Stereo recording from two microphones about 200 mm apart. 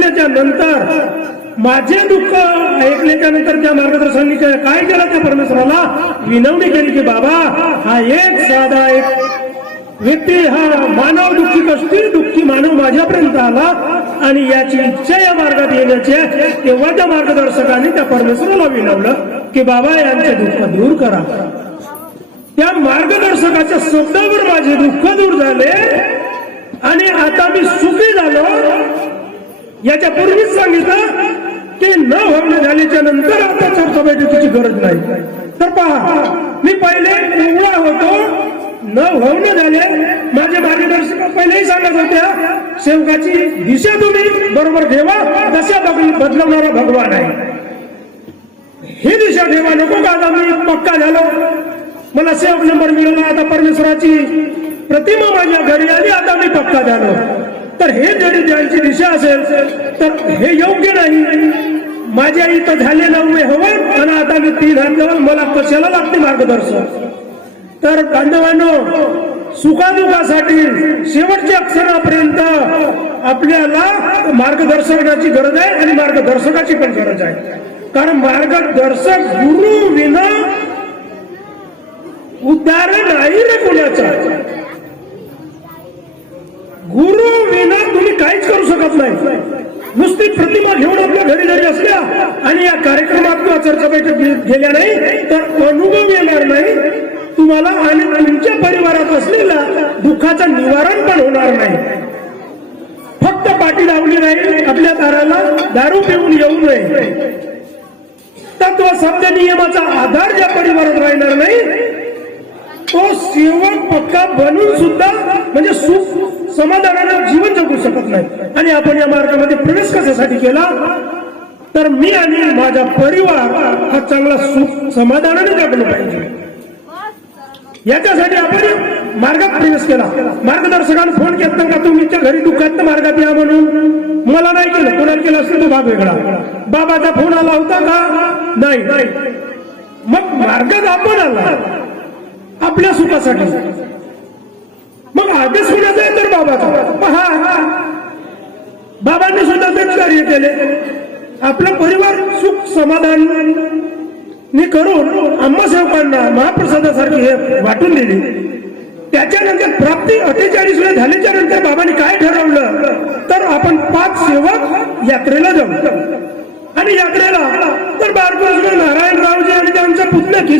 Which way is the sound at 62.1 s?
30° right (ahead or behind).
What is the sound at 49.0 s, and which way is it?
A man's voice, 30° right (ahead or behind).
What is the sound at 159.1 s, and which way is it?
A man's voice, 30° right (ahead or behind).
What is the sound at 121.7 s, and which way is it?
A man's voice, 30° right (ahead or behind).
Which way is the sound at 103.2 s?
30° right (ahead or behind).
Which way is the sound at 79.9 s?
35° right (ahead or behind).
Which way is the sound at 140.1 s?
35° right (ahead or behind).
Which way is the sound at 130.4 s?
35° right (ahead or behind).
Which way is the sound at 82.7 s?
35° right (ahead or behind).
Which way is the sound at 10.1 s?
35° right (ahead or behind).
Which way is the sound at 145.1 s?
35° right (ahead or behind).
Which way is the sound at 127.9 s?
30° right (ahead or behind).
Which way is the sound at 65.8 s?
35° right (ahead or behind).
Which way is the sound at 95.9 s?
30° right (ahead or behind).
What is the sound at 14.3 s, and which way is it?
A man's voice, 35° right (ahead or behind).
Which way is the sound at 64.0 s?
35° right (ahead or behind).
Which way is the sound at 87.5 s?
35° right (ahead or behind).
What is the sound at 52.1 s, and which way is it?
A man's voice, 35° right (ahead or behind).